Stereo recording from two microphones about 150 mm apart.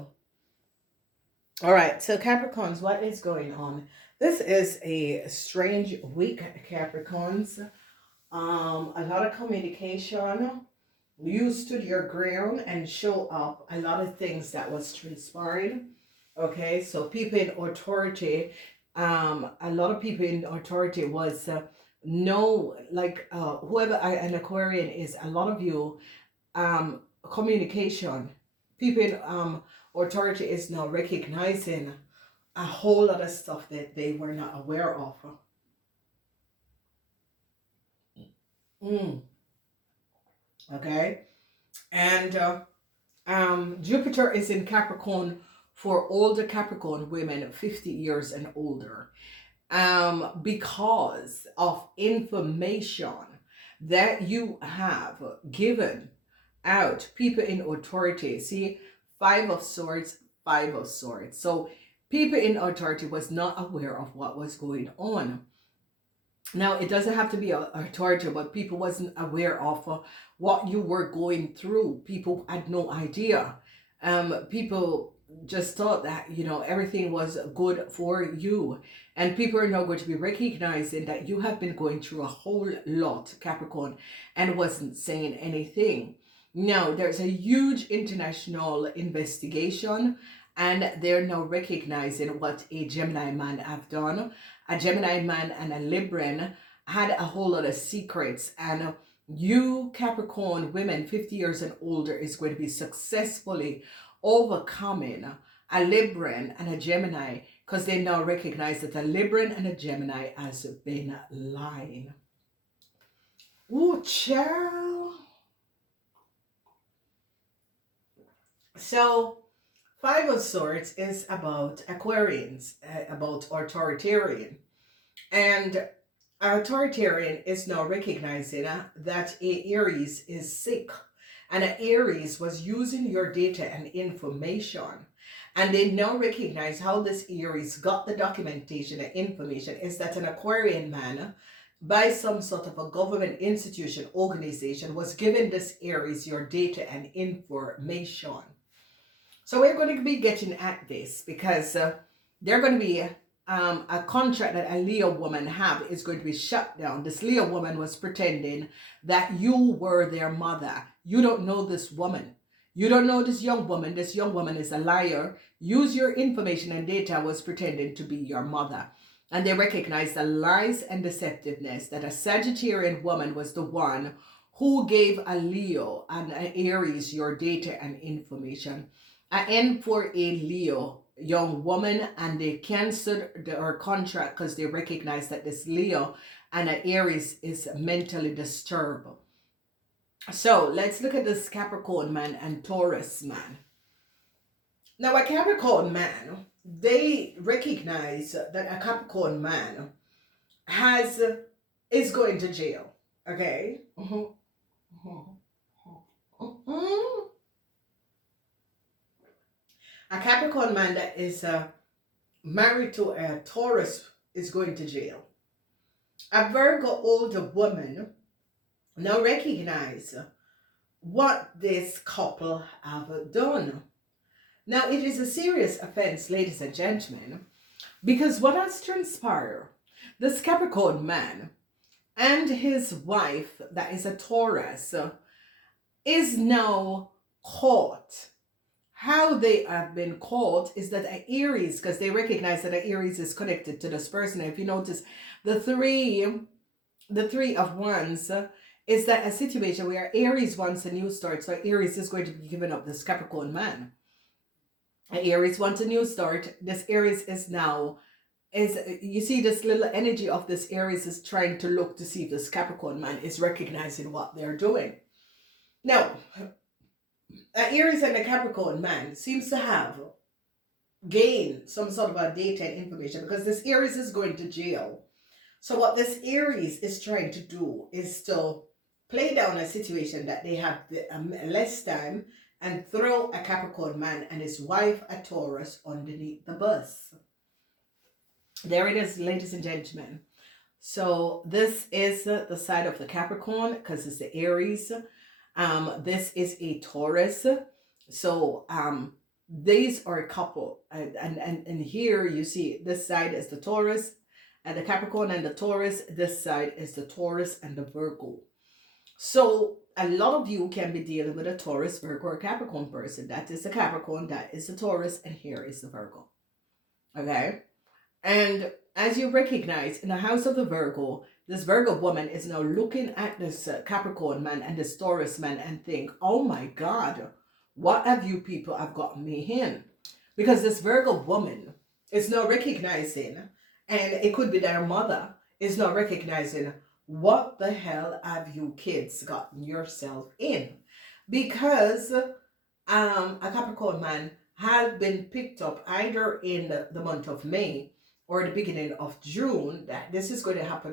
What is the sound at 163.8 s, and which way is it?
Speech, 30° right (ahead or behind).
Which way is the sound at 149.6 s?
40° right (ahead or behind).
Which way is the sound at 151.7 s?
40° right (ahead or behind).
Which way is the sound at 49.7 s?
35° right (ahead or behind).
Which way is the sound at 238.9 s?
35° right (ahead or behind).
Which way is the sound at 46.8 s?
35° right (ahead or behind).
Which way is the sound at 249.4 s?
35° right (ahead or behind).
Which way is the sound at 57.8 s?
35° right (ahead or behind).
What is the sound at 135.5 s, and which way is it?
Speech, 40° right (ahead or behind).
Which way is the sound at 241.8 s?
35° right (ahead or behind).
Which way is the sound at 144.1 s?
40° right (ahead or behind).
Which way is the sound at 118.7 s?
45° right (ahead or behind).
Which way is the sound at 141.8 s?
40° right (ahead or behind).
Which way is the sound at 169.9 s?
35° right (ahead or behind).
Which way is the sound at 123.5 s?
30° right (ahead or behind).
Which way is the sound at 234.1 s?
35° right (ahead or behind).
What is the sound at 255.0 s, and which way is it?
Speech, 35° right (ahead or behind).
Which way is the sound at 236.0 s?
35° right (ahead or behind).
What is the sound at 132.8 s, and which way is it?
Speech, 40° right (ahead or behind).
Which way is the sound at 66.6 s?
35° right (ahead or behind).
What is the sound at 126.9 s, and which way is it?
Speech, 40° right (ahead or behind).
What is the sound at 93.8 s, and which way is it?
Speech, 35° right (ahead or behind).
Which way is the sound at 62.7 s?
35° right (ahead or behind).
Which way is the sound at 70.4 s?
35° right (ahead or behind).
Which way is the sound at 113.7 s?
20° right (ahead or behind).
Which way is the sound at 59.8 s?
30° right (ahead or behind).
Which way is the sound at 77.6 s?
35° right (ahead or behind).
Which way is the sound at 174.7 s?
35° right (ahead or behind).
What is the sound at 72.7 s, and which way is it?
Speech, 35° right (ahead or behind).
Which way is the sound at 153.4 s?
40° right (ahead or behind).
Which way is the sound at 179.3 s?
35° right (ahead or behind).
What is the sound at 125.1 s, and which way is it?
Speech, 40° right (ahead or behind).